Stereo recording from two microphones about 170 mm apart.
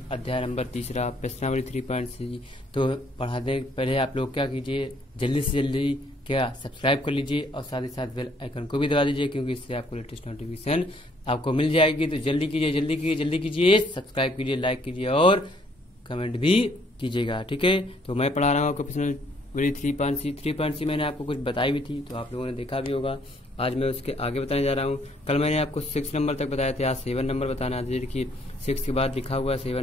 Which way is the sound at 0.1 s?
30° left (ahead or behind).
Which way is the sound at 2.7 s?
30° left (ahead or behind).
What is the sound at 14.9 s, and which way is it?
Speech, 30° left (ahead or behind).